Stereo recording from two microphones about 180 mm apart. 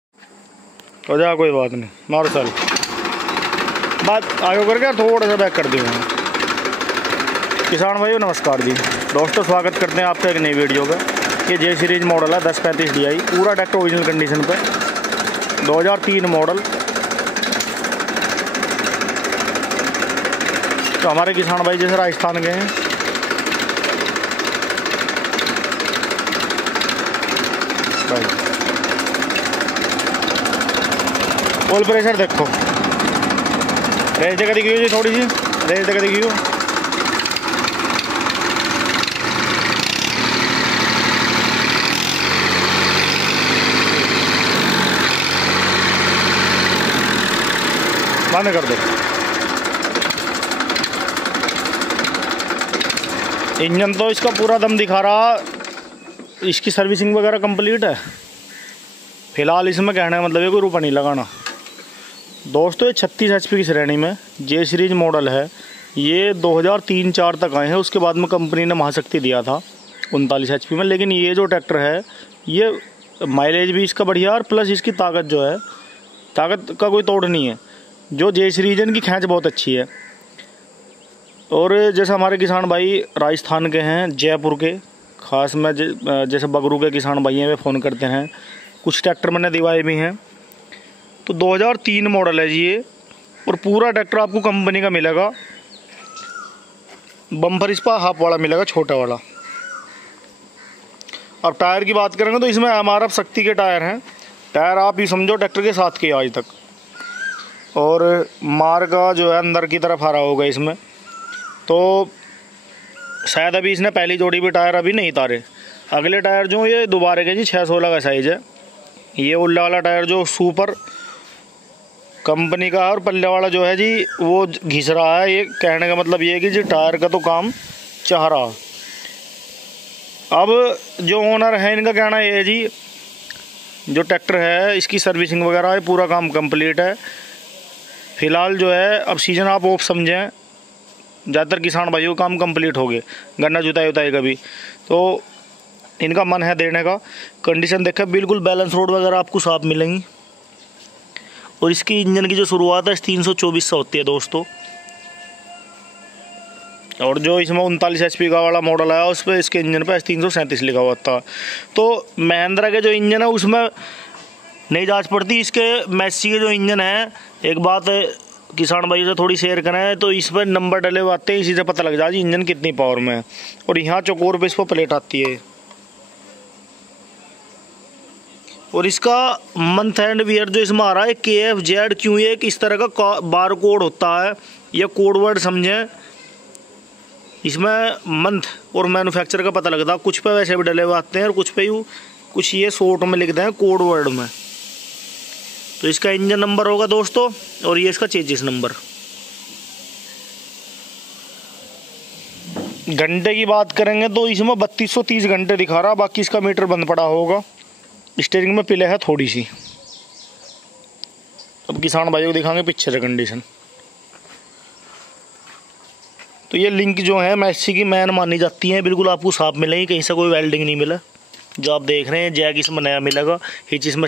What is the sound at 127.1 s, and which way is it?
A man's voice, 15° right (ahead or behind).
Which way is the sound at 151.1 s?
10° right (ahead or behind).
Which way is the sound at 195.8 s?
5° left (ahead or behind).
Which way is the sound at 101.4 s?
10° right (ahead or behind).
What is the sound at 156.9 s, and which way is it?
Speech, 5° right (ahead or behind).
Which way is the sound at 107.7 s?
15° right (ahead or behind).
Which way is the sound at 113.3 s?
Centre (ahead or behind).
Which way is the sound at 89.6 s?
5° left (ahead or behind).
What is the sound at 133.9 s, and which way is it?
A man's voice, centre (ahead or behind).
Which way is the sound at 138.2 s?
5° right (ahead or behind).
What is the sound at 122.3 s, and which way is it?
A man's voice, centre (ahead or behind).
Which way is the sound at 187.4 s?
5° left (ahead or behind).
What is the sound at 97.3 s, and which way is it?
Speech, 5° right (ahead or behind).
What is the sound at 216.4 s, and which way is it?
Speech, 5° right (ahead or behind).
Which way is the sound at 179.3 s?
Centre (ahead or behind).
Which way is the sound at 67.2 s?
10° left (ahead or behind).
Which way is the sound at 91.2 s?
Centre (ahead or behind).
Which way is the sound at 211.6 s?
20° right (ahead or behind).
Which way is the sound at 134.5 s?
Centre (ahead or behind).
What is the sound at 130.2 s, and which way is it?
A man's voice, 10° right (ahead or behind).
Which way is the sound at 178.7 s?
Centre (ahead or behind).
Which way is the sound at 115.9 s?
15° left (ahead or behind).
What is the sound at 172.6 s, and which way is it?
A man's voice, 10° right (ahead or behind).